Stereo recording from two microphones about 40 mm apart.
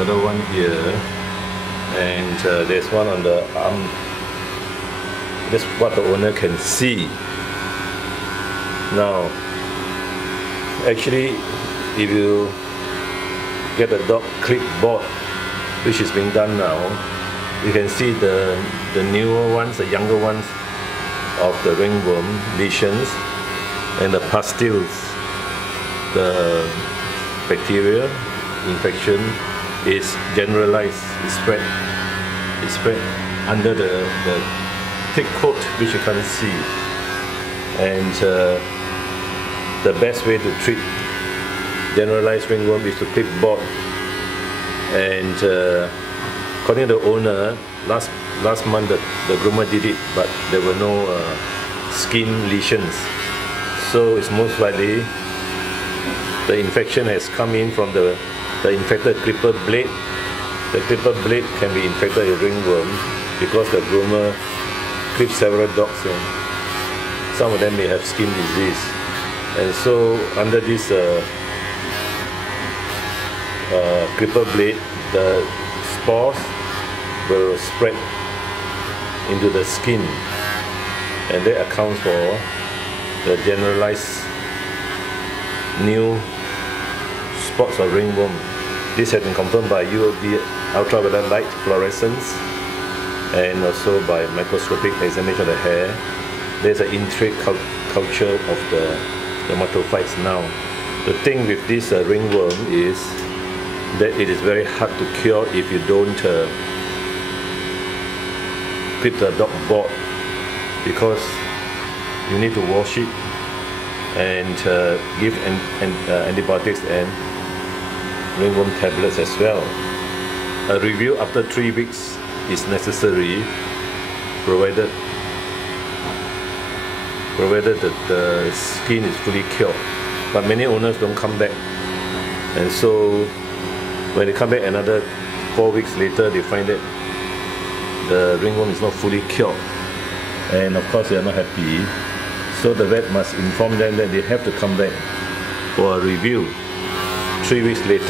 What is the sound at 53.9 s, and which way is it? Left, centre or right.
Speech, centre.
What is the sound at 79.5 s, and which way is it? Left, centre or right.
Speech, centre.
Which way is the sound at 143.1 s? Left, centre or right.
Left.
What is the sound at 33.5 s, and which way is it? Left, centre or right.
Speech, centre.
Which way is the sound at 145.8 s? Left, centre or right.
Centre.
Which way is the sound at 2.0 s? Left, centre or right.
Centre.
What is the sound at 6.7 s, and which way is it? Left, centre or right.
Speech, centre.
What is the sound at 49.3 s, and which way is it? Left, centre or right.
Speech, left.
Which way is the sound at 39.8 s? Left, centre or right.
Centre.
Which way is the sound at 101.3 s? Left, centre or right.
Centre.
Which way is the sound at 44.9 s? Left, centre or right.
Centre.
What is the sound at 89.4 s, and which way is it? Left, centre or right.
Speech, centre.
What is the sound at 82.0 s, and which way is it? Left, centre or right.
Speech, left.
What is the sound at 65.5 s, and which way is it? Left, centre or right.
Speech, left.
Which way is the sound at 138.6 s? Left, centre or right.
Centre.